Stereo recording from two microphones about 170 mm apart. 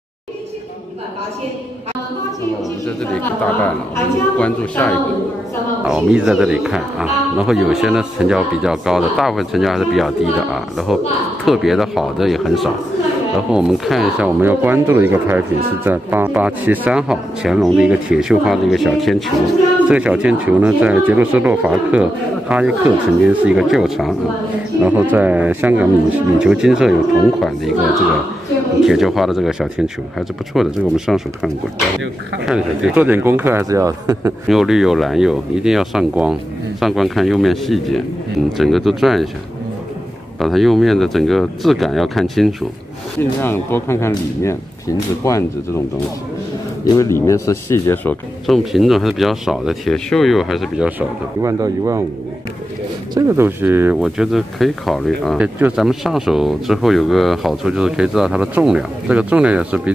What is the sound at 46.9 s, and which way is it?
Speech, 20° left (ahead or behind).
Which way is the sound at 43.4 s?
15° left (ahead or behind).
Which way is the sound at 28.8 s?
Centre (ahead or behind).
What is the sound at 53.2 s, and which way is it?
Speech, 15° right (ahead or behind).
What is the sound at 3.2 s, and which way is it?
A woman's voice, 10° left (ahead or behind).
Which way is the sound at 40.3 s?
Centre (ahead or behind).